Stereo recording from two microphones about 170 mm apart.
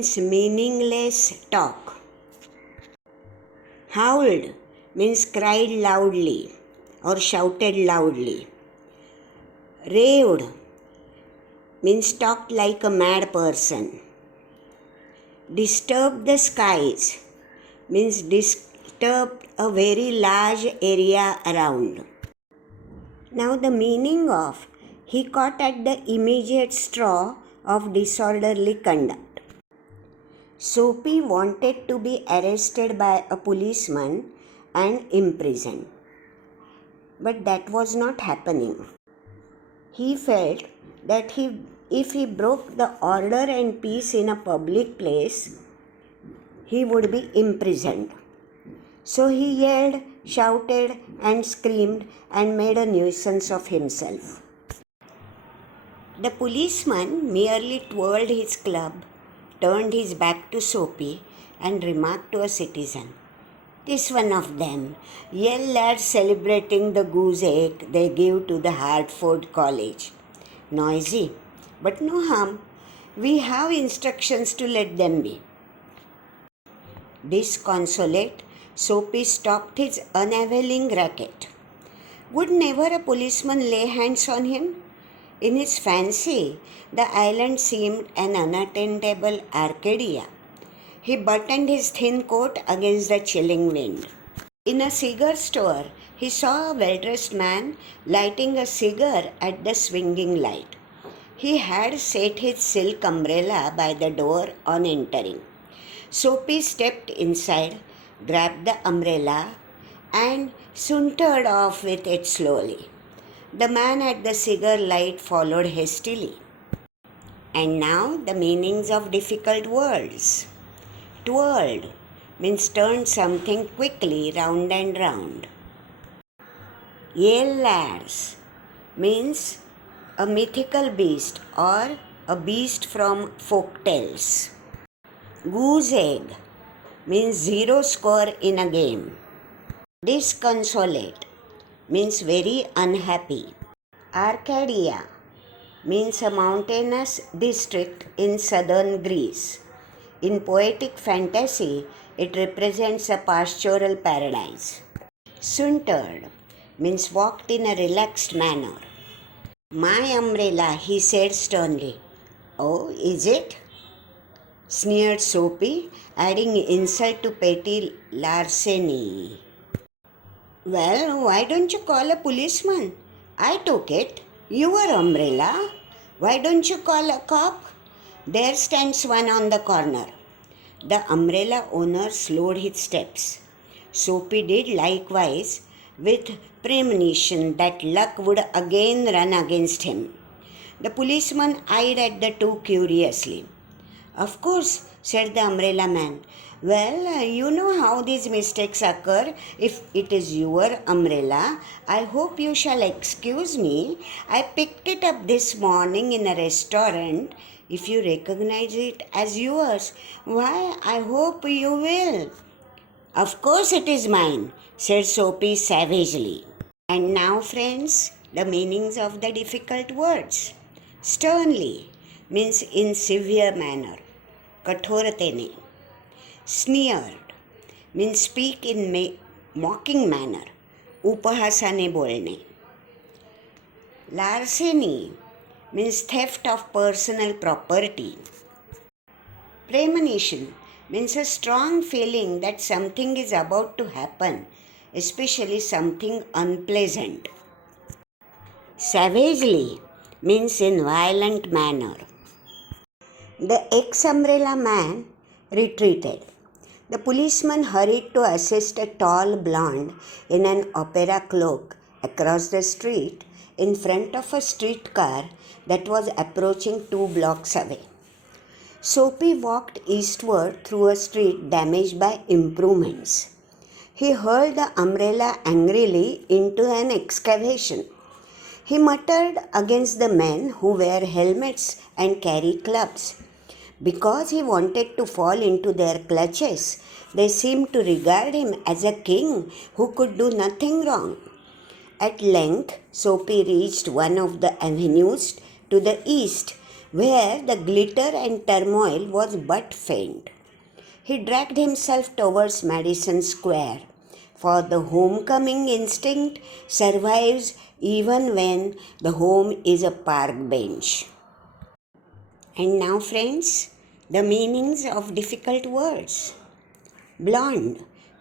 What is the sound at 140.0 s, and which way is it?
A woman's voice, 35° right (ahead or behind).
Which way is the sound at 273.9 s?
20° right (ahead or behind).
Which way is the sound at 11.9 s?
35° right (ahead or behind).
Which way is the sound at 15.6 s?
35° right (ahead or behind).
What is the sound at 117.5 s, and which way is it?
A woman's voice, 45° right (ahead or behind).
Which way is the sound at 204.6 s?
50° right (ahead or behind).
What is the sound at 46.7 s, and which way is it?
A woman's voice, 15° right (ahead or behind).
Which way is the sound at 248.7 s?
30° right (ahead or behind).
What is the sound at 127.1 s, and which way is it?
A woman's voice, 40° right (ahead or behind).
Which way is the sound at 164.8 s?
50° right (ahead or behind).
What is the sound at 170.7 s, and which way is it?
A woman's voice, 45° right (ahead or behind).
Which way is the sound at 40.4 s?
90° right.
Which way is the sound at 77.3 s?
35° right (ahead or behind).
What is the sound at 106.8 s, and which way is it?
Speech, 40° right (ahead or behind).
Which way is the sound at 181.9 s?
45° right (ahead or behind).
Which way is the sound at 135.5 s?
35° right (ahead or behind).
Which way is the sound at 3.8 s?
40° right (ahead or behind).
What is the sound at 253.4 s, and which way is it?
Speech, 25° right (ahead or behind).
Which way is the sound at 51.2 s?
25° right (ahead or behind).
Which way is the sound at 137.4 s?
40° right (ahead or behind).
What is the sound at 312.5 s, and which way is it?
Speech, 35° right (ahead or behind).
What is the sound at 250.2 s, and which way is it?
Speech, 30° right (ahead or behind).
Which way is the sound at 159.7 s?
50° right (ahead or behind).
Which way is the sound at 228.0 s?
45° right (ahead or behind).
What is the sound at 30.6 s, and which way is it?
A woman's voice, 25° right (ahead or behind).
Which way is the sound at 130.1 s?
35° right (ahead or behind).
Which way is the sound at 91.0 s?
40° right (ahead or behind).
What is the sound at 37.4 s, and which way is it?
A woman's voice, 25° right (ahead or behind).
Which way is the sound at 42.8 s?
10° right (ahead or behind).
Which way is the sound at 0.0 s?
35° right (ahead or behind).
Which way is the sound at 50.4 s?
90° right.